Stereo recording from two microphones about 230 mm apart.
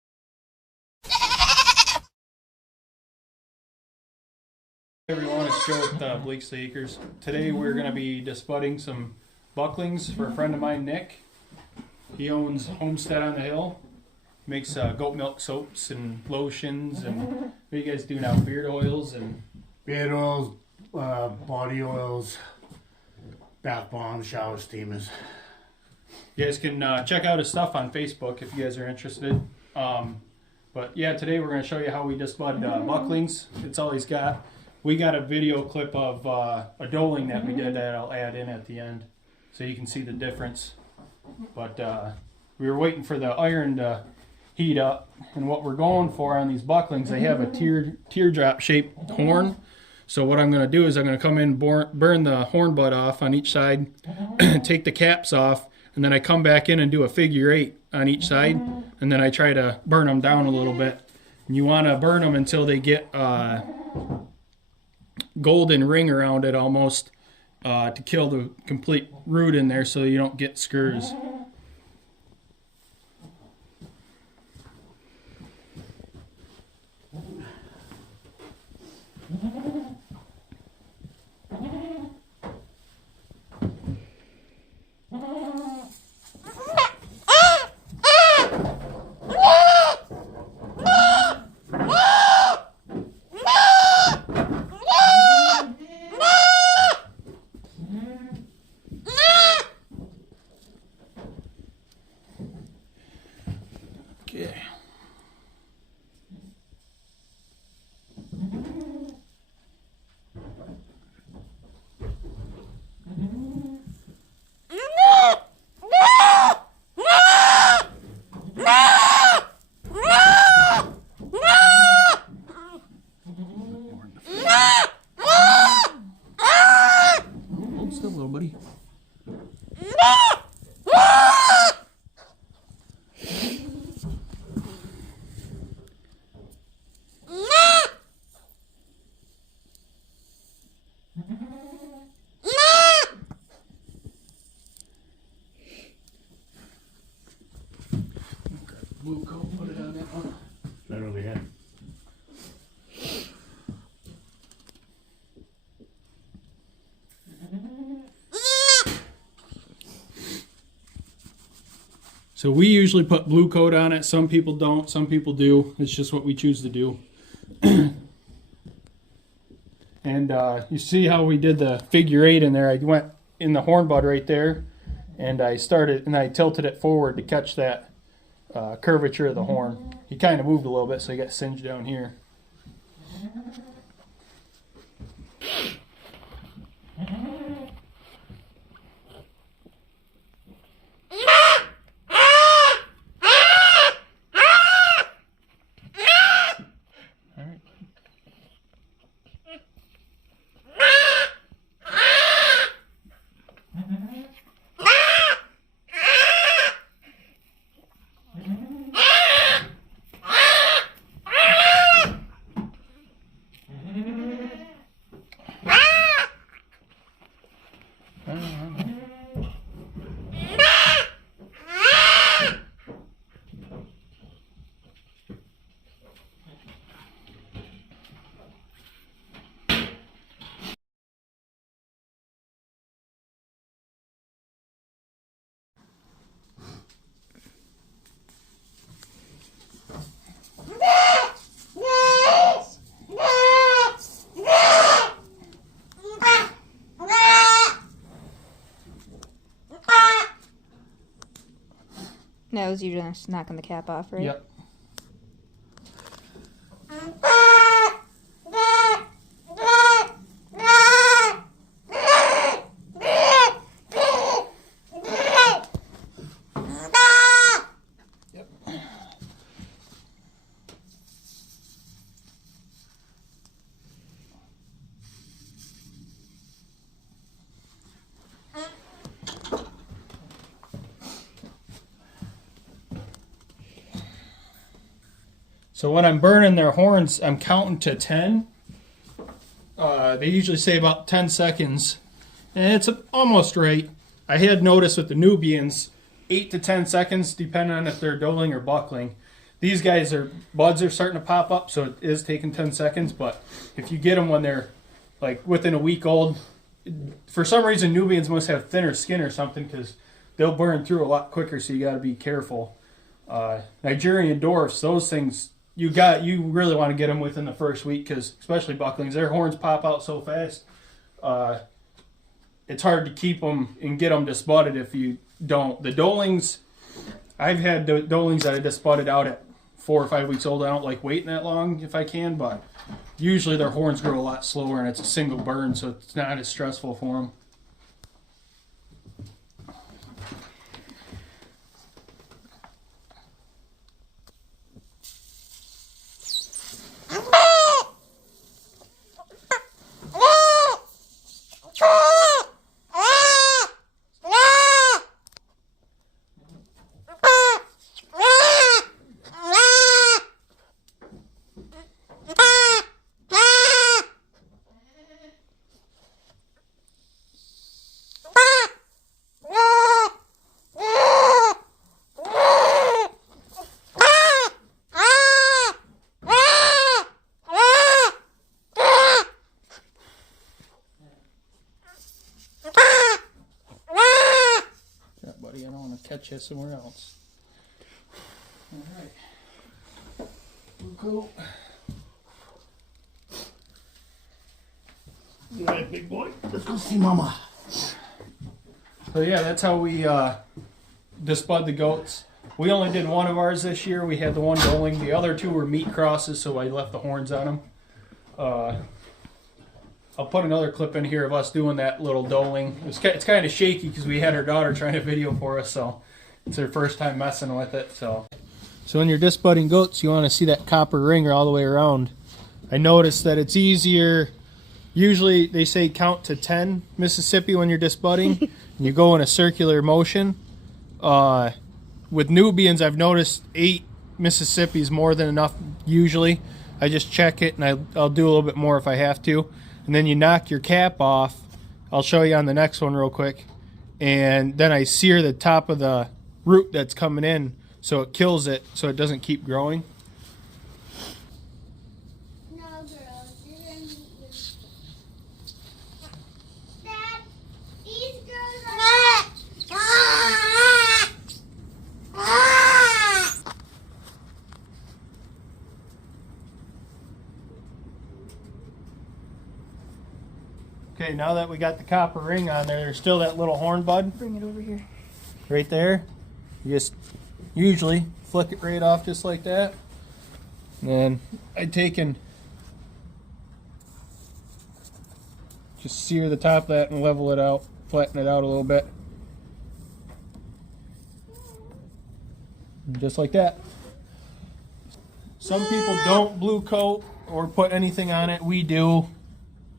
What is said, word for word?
Hey everyone, it's Joe with uh, Bleaks the Acres. Today we're going to be dispudding some bucklings for a friend of mine, Nick. He owns Homestead on the Hill. Makes uh, goat milk soaps and lotions and what do you guys do now? Beard oils and beard oils, uh, body oils, bath bombs, shower steamers. You guys can uh, check out his stuff on Facebook if you guys are interested. Um, but yeah, today we're going to show you how we dispud uh, bucklings. It's all he's got. We got a video clip of uh, a doling that we did that I'll add in at the end so you can see the difference. But uh, we were waiting for the iron to heat up, and what we're going for on these bucklings, they have a tear teardrop shaped horn. So what I'm going to do is I'm going to come in, bore, burn the horn butt off on each side, take the caps off, and then I come back in and do a figure eight on each side, and then I try to burn them down a little bit. And you want to burn them until they get uh, golden ring around it almost uh, to kill the complete root in there so you don't get scurs. Okay. Hold still, little buddy. Blue coat, put it on that one. Right over here. So we usually put blue coat on it. Some people don't, some people do. It's just what we choose to do. And uh, you see how we did the figure eight in there. I went in the horn bud right there, and I started and I tilted it forward to catch that Uh, curvature of the horn. He kind of moved a little bit, so he got singed down here. That was you just knocking the cap off, right? Yep. So when I'm burning their horns, I'm counting to ten. Uh, they usually say about ten seconds, and it's almost right. I had noticed with the Nubians, eight to ten seconds, depending on if they're doling or buckling. These guys, are buds are starting to pop up, so it is taking ten seconds. But if you get them when they're like within a week old, for some reason Nubians must have thinner skin or something, because they'll burn through a lot quicker. So you got to be careful. Uh, Nigerian dwarfs, those things. You got you really want to get them within the first week, because especially bucklings, their horns pop out so fast. Uh, it's hard to keep them and get them disbudded if you don't. The dolings, I've had the dolings that I disbudded out at four or five weeks old. I don't like waiting that long if I can, but usually their horns grow a lot slower, and it's a single burn, so it's not as stressful for them. I don't want to catch you somewhere else. All right. Cool. All right, big boy. Let's go see Mama. So yeah, that's how we uh, disbud the goats. We only did one of ours this year. We had the one doling. The other two were meat crosses, so I left the horns on them. Uh, I'll put another clip in here of us doing that little doling. It's, it's kind of shaky because we had her daughter trying to video for us, so it's her first time messing with it. So, so when you're disbudding goats, you want to see that copper ring all the way around. I noticed that it's easier. Usually they say count to ten Mississippi when you're disbudding. You go in a circular motion. Uh, with Nubians, I've noticed eight Mississippi is more than enough usually. I just check it, and I, I'll do a little bit more if I have to. And then you knock your cap off. I'll show you on the next one real quick. And then I sear the top of the root that's coming in so it kills it so it doesn't keep growing. No, girls, you're gonna meet with Dad, these girls are Okay, now that we got the copper ring on there, there's still that little horn bud. Bring it over here. Right there. You just usually flick it right off just like that. And then I take and just sear the top of that and level it out, flatten it out a little bit. Just like that. Some people don't blue coat or put anything on it. We do.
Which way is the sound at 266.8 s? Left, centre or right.
Centre.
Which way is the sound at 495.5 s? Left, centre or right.
Centre.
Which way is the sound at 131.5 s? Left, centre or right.
Centre.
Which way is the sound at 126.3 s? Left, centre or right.
Centre.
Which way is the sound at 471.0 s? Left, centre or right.
Centre.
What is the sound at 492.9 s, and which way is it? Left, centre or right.
Speech, right.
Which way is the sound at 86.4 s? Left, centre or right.
Centre.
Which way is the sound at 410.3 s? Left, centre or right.
Centre.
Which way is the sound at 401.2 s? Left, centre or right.
Centre.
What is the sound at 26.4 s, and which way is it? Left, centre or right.
Speech, right.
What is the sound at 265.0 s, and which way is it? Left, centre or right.
Goat, centre.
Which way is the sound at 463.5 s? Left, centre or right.
Centre.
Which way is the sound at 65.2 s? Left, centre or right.
Right.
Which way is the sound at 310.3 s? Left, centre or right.
Centre.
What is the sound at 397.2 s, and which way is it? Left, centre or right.
Speech, centre.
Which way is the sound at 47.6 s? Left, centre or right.
Centre.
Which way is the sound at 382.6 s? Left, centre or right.
Centre.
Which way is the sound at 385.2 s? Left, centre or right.
Left.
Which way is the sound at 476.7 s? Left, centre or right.
Centre.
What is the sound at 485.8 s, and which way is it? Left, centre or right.
Speech, right.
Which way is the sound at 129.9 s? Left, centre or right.
Centre.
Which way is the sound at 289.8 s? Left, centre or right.
Left.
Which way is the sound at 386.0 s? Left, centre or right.
Left.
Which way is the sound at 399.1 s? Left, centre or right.
Centre.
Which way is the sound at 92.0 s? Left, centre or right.
Centre.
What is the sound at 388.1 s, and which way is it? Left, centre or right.
Snort, centre.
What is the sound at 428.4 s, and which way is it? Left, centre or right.
A man's voice, centre.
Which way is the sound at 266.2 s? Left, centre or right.
Centre.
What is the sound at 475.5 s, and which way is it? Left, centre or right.
Speech, centre.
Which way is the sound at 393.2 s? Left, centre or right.
Centre.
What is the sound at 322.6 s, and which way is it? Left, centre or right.
Speech, centre.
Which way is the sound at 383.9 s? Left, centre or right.
Centre.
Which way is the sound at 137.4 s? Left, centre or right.
Centre.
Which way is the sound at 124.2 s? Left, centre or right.
Centre.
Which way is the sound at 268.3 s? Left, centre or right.
Left.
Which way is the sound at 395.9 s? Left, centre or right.
Right.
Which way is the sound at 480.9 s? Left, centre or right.
Right.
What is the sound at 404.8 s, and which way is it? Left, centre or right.
Speech, centre.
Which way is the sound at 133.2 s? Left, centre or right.
Centre.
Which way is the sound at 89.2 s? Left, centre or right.
Centre.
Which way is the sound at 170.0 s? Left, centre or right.
Centre.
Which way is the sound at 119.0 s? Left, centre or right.
Centre.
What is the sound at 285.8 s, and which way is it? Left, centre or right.
Speech, left.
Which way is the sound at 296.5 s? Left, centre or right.
Centre.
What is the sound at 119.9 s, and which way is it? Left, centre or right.
Goat, centre.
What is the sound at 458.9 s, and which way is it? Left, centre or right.
Goat, centre.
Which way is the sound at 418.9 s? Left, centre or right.
Centre.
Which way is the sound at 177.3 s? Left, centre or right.
Centre.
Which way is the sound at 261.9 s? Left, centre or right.
Centre.